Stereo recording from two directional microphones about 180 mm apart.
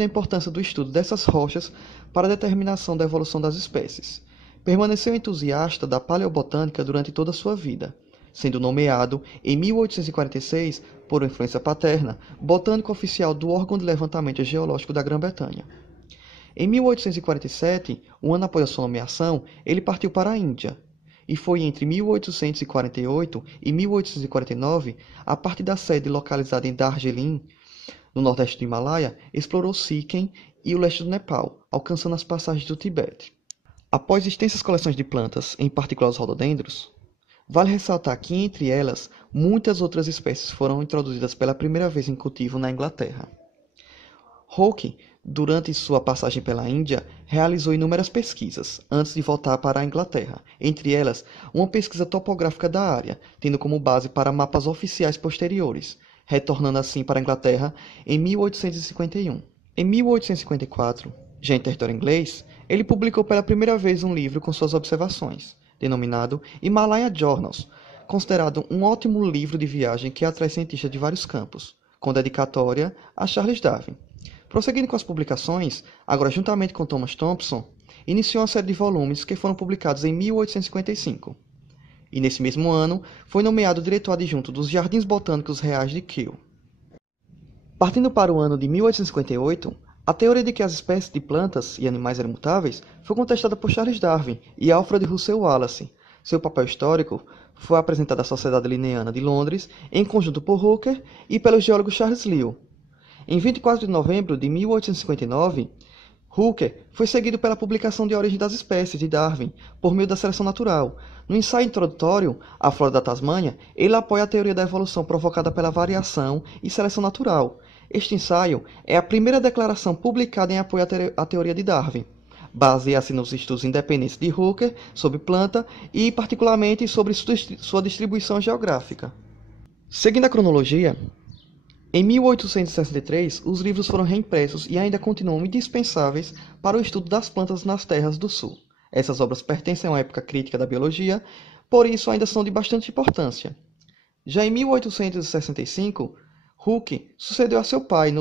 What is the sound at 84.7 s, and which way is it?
Speech, 25° right (ahead or behind).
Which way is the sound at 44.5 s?
40° right (ahead or behind).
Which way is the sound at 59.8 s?
40° right (ahead or behind).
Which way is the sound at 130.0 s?
45° right (ahead or behind).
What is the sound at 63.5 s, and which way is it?
Speech, 40° right (ahead or behind).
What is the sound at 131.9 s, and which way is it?
Speech, 30° right (ahead or behind).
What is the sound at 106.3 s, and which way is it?
Speech, 20° right (ahead or behind).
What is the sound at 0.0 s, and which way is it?
Speech, 25° right (ahead or behind).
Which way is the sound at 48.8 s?
25° right (ahead or behind).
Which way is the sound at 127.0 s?
25° right (ahead or behind).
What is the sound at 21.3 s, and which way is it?
Speech, 35° right (ahead or behind).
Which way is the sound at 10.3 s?
20° right (ahead or behind).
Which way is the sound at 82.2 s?
30° right (ahead or behind).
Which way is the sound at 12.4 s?
25° right (ahead or behind).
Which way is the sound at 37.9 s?
30° right (ahead or behind).